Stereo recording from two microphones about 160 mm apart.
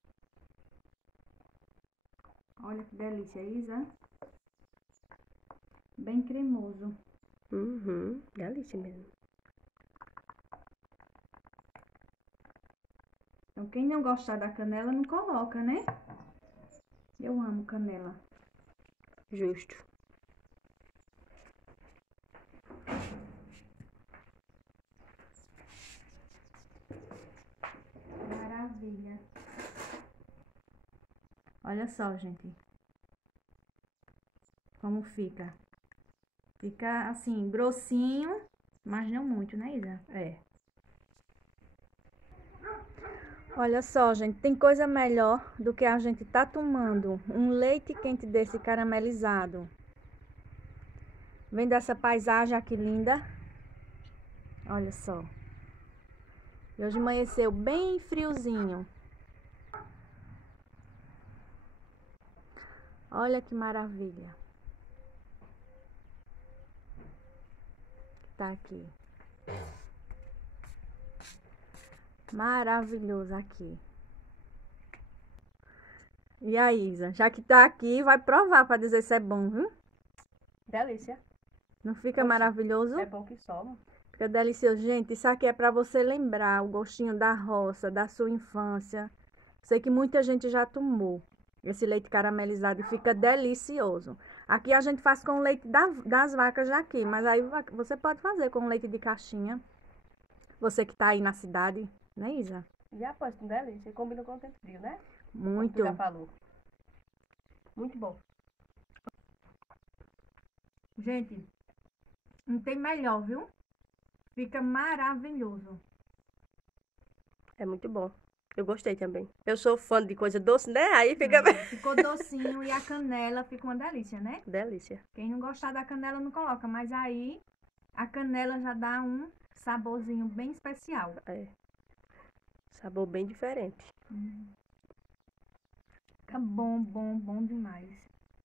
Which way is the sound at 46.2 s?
15° right (ahead or behind).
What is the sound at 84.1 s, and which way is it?
Speech, 25° right (ahead or behind).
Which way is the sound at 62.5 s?
25° right (ahead or behind).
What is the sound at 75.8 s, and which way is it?
A woman's voice, 25° right (ahead or behind).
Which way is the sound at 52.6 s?
25° right (ahead or behind).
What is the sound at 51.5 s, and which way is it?
A woman's voice, 15° right (ahead or behind).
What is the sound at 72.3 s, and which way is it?
Speech, 25° right (ahead or behind).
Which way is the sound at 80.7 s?
5° left (ahead or behind).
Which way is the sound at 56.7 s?
25° right (ahead or behind).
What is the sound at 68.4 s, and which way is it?
Speech, 30° right (ahead or behind).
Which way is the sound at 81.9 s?
25° right (ahead or behind).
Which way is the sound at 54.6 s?
30° right (ahead or behind).